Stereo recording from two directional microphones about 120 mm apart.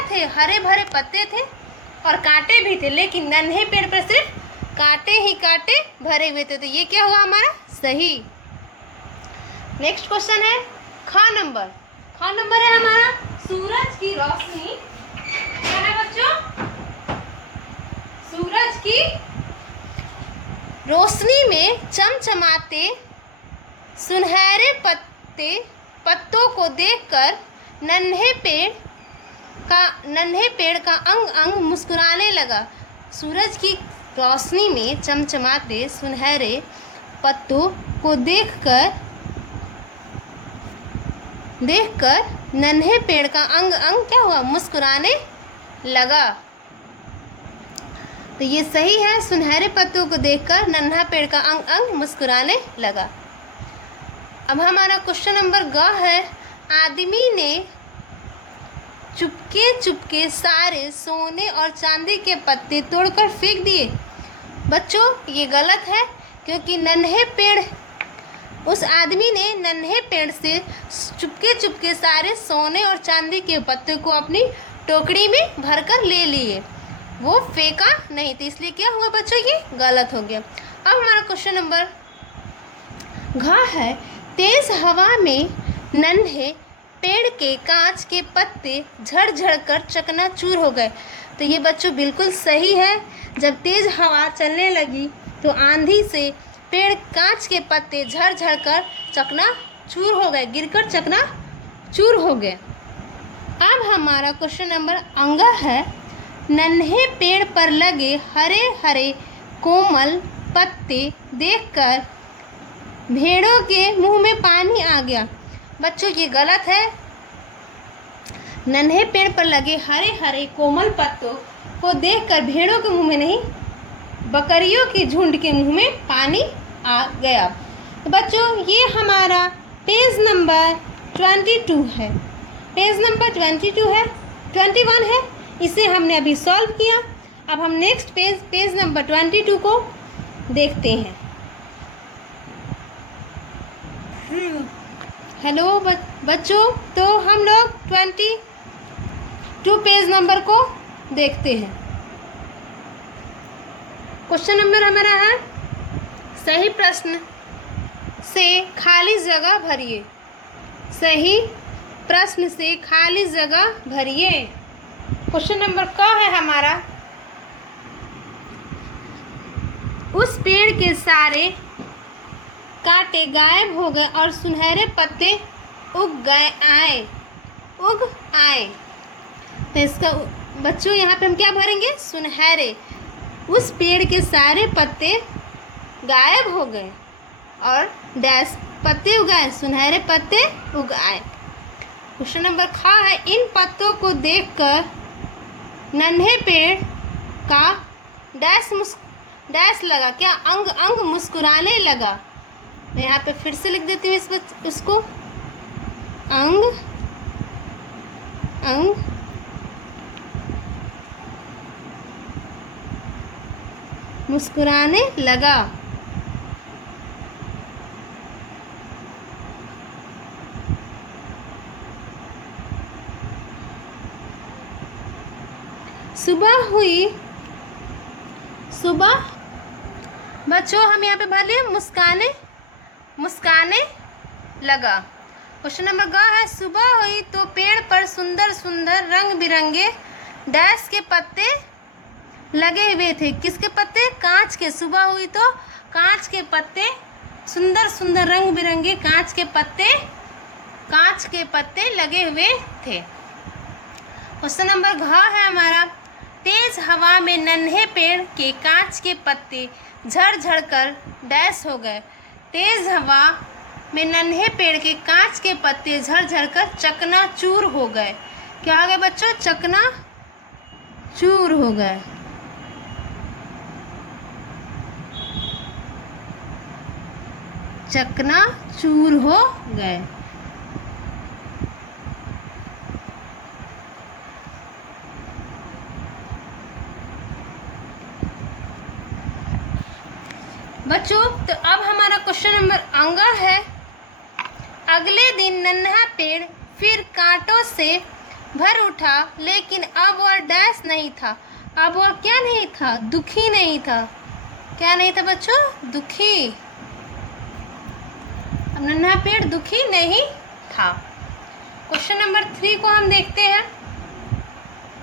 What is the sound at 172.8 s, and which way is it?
A woman's voice, 60° left (ahead or behind).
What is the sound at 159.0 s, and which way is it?
Speech, 90° left.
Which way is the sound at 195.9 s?
90° left.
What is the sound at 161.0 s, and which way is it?
Speech, 90° left.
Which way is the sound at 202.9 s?
90° left.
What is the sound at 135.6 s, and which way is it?
A woman's voice, 75° left (ahead or behind).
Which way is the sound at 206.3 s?
90° left.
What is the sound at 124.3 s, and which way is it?
A woman's voice, 90° left.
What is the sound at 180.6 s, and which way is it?
A woman's voice, 90° left.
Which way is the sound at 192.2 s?
90° left.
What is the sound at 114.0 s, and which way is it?
A woman's voice, 90° left.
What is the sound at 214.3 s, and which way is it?
A woman's voice, 90° left.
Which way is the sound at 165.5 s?
40° left (ahead or behind).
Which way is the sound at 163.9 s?
90° left.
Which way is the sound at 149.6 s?
85° left.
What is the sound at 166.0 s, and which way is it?
A woman's voice, 60° left (ahead or behind).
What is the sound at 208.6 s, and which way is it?
A woman's voice, 90° left.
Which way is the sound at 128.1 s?
55° left (ahead or behind).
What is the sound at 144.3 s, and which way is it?
A woman's voice, 90° left.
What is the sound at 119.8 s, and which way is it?
A woman's voice, 90° left.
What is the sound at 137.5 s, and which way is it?
A woman's voice, 65° left (ahead or behind).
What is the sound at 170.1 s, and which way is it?
A woman's voice, 15° left (ahead or behind).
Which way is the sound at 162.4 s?
90° left.